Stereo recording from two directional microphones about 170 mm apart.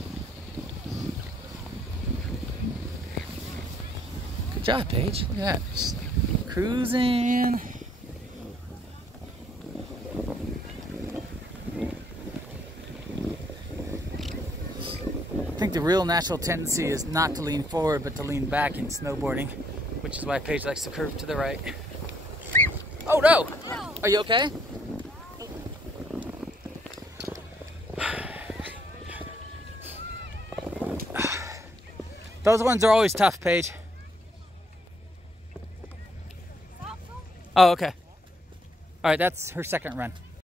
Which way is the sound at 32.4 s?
15° right (ahead or behind).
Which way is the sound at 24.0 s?
25° right (ahead or behind).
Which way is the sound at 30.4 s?
10° right (ahead or behind).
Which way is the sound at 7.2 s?
55° right (ahead or behind).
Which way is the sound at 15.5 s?
25° right (ahead or behind).